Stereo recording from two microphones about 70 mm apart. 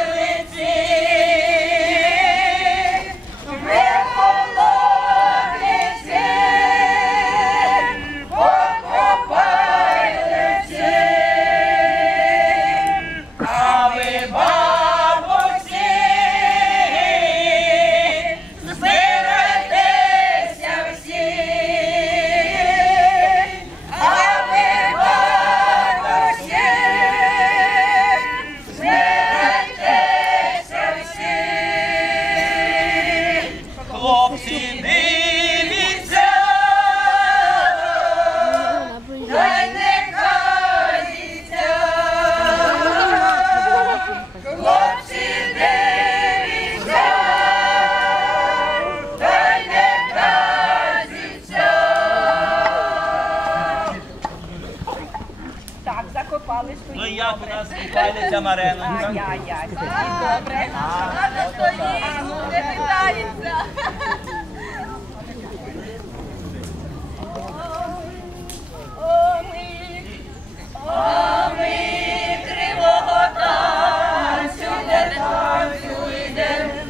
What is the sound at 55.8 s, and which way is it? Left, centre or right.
Music, right.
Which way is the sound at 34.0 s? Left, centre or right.
Centre.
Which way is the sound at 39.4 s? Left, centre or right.
Centre.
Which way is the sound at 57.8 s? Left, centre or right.
Centre.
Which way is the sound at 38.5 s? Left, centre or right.
Centre.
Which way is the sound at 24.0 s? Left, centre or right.
Centre.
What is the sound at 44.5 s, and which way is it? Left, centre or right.
Choir, centre.